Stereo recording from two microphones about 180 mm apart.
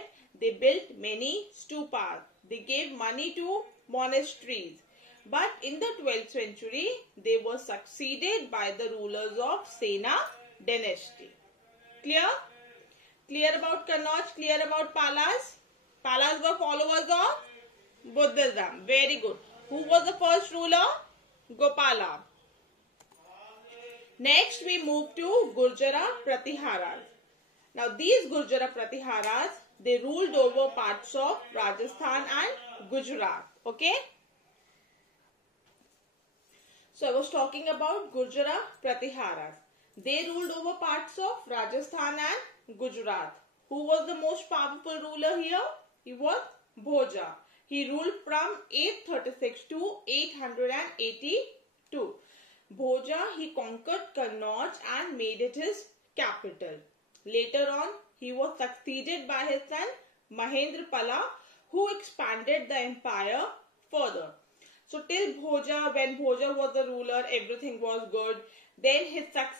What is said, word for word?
they built many stupas. They gave money to monasteries. But in the twelfth century, they were succeeded by the rulers of Sena dynasty. Clear? Clear about Kannauj? Clear about Palas? Palas were followers of Buddhism. Very good. Who was the first ruler? Gopala. Next, we move to Gurjara Pratiharas. Now, these Gurjara Pratiharas, they ruled over parts of Rajasthan and Gujarat. Okay? So, I was talking about Gurjara Pratiharas. They ruled over parts of Rajasthan and Gujarat. Who was the most powerful ruler here? He was Bhoja. He ruled from eight thirty-six to eight eighty-two. Bhoja, he conquered Kannauj and made it his capital. Later on, he was succeeded by his son Mahendrapala, who expanded the empire further. So till Bhoja, when Bhoja was the ruler, everything was good. Then his successor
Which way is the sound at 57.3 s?
45° left (ahead or behind).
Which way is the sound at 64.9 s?
45° left (ahead or behind).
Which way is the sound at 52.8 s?
45° left (ahead or behind).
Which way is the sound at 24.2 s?
40° left (ahead or behind).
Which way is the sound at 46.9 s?
45° left (ahead or behind).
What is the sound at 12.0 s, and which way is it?
Speech, 45° left (ahead or behind).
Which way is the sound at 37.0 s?
45° left (ahead or behind).